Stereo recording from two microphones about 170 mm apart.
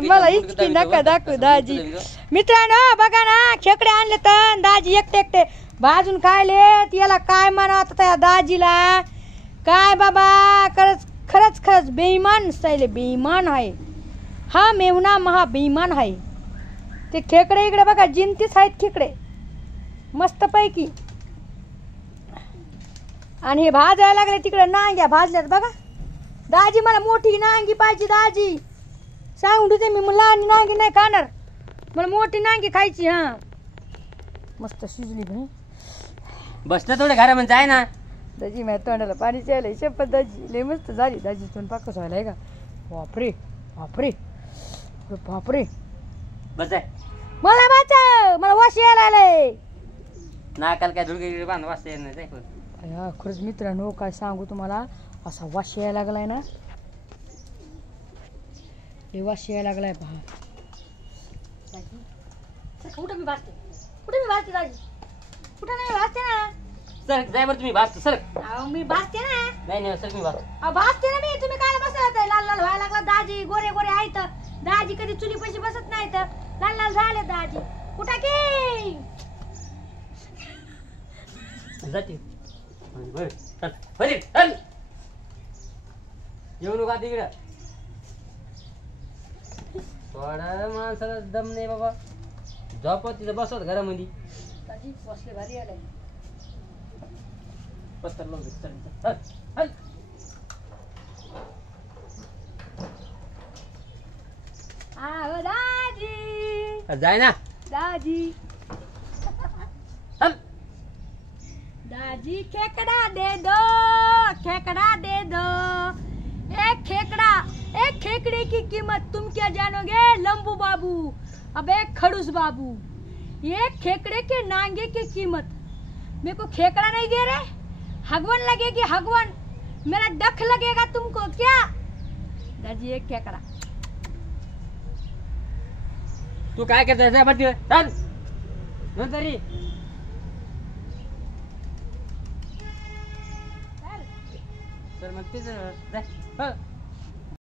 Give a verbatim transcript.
मला इतकी नका दाखवू दाजी. मित्रांनो बघा ना खेकडे आणले तर दाजी एकटे एकटे भाजून खायले. याला काय म्हणावं त्या दाजीला काय बाबा. खरंच खरंच खरंच बेईमान सायले बेईमान आहे हा मेवना महा बेईमान आहे. ते खेकडे इकडे बघा जिंतीच आहेत खेकडे मस्त पैकी. आणि हे भाजायला लागले तिकडे नांग्या भाजल्यात बघा. दाजी मला मोठी नांगी पाहिजे दाजी. सांगून तुझे मी लहान नांगी नाही खाणार मला मोठी नांगी खायची. हा मस्त शिजली भाई. बसलं थोडे घरा म्हणजे आहे ना दाजी. माझ्या तोंडाला पाणी चाललंय शपथ दाजी. लय मस्त झाली दाजी. तोंड पाकच व्हायला आहे का. बापरे बापरे बापरे. बस आहे मला वाच मला वास यायला आलाय नाकाल काय धुळगे बांध वास येत नाही. खरंच मित्रांनो काय सांगू तुम्हाला असा वास यायला लागलाय ना. हे वास यायला लागलाय पहा. कुठं मी भाजते कुठे मी भाजते दाजी कुठं नाही भाजते ना. सर जाय बरं तुम्ही भाजते सर. मी भाजते ना. नाही नाही सर मी भाजते भाजते ना मी. तुम्ही काय बसत लाल लाल व्हायला लागला दाजी. गोरे गोरे आहेत दाजी कधी चुली पैसे बसत नाही तर लाल लाल झाले दाजी. कुठं की जाते येऊ नका तिकडं. थोडा माणसाला दम नाही बाबा. झोपत तिथं बसत घरामध्ये दाजी. बसले भारी आलाय पत्तर लावून दे. आ दाजी जाय ना दाजी. दाजी खेकड़ा दे दो खेकड़ा दे दो. एक खेकड़ा एक खेकड़े की कीमत तुम क्या जानोगे लंबू बाबू. अब एक खड़ूस बाबू. एक खेकड़े के नांगे की कीमत. मेरे को खेकड़ा नहीं दे रहे हगवन लगेगी हगवन. मेरा डख लगेगा तुमको क्या दाजी. एक खेकड़ा तू काय करते बच्चे चल नंतरी. चल मग ते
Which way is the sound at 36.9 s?
10° left (ahead or behind).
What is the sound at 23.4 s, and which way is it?
A woman's voice, 10° left (ahead or behind).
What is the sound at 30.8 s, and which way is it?
Speech, 5° left (ahead or behind).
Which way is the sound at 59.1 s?
45° left (ahead or behind).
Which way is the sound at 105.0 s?
5° left (ahead or behind).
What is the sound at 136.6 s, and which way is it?
Speech, 60° right (ahead or behind).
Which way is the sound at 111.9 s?
40° left (ahead or behind).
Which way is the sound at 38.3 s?
20° left (ahead or behind).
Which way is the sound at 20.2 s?
10° left (ahead or behind).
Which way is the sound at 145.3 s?
10° left (ahead or behind).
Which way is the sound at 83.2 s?
5° left (ahead or behind).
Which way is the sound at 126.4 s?
5° left (ahead or behind).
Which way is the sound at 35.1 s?
25° left (ahead or behind).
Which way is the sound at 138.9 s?
10° left (ahead or behind).